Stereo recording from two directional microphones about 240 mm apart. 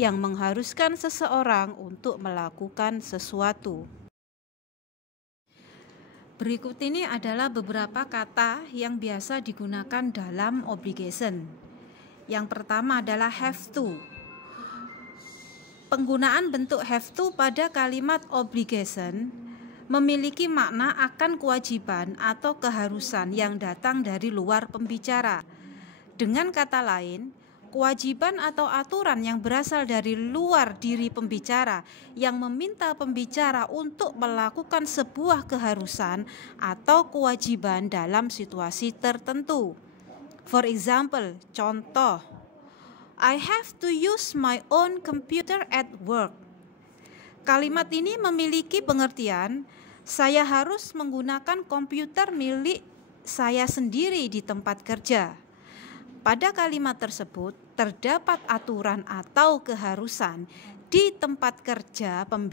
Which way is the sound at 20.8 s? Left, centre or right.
Left.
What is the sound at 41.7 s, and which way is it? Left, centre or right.
A woman's voice, left.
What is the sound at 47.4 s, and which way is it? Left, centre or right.
A woman's voice, left.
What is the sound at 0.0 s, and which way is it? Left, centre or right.
A woman's voice, left.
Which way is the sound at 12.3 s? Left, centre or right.
Left.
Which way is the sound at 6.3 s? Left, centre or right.
Left.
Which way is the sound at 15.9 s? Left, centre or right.
Left.